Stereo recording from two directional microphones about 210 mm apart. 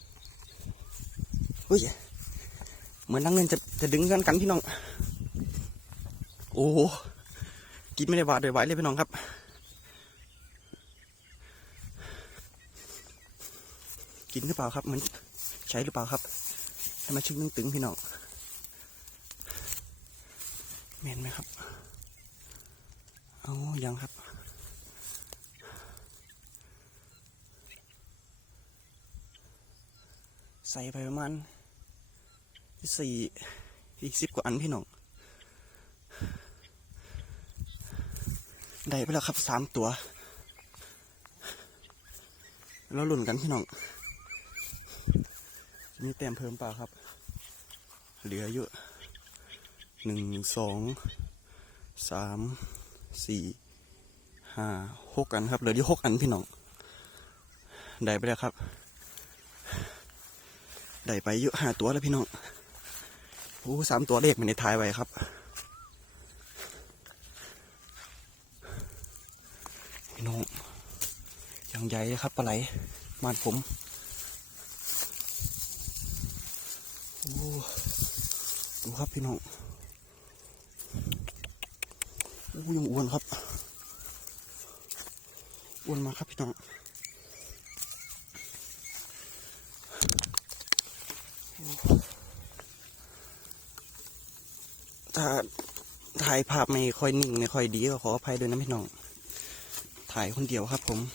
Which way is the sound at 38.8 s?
Centre (ahead or behind).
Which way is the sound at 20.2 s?
5° left (ahead or behind).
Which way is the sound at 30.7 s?
5° left (ahead or behind).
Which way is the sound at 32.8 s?
10° left (ahead or behind).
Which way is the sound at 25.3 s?
10° left (ahead or behind).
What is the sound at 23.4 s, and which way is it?
Speech, 20° left (ahead or behind).